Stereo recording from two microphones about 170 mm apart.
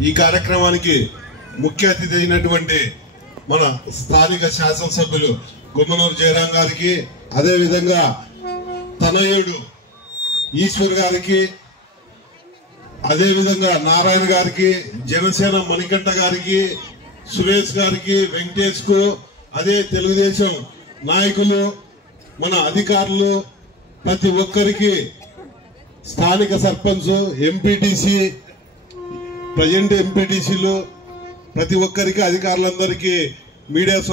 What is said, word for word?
ఈ కార్యక్రమానికి ముఖ్య అతిథి అయినటువంటి మన స్థానిక శాసనసభ్యులు గుమ్మనూరు జయరాం గారికి, అదే విధంగా తనయుడు ఈశ్వర్ గారికి, అదే విధంగా నారాయణ గారికి, జనసేన మణికంఠ గారికి, సురేష్ గారికి, వెంకటేష్ కు, అదే తెలుగుదేశం నాయకులు, మన అధికారులు, ప్రతి ఒక్కరికి, స్థానిక సర్పంచ్, ఎంపీటీసీ, ప్రజెంట్ ఎంపీటీసీలు, ప్రతి ఒక్కరికి, అధికారులందరికీ, మీడియా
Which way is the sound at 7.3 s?
75° left (ahead or behind).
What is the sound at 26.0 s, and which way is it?
A man's voice, 75° left (ahead or behind).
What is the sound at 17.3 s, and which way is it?
A man's voice, 85° left.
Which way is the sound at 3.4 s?
85° left.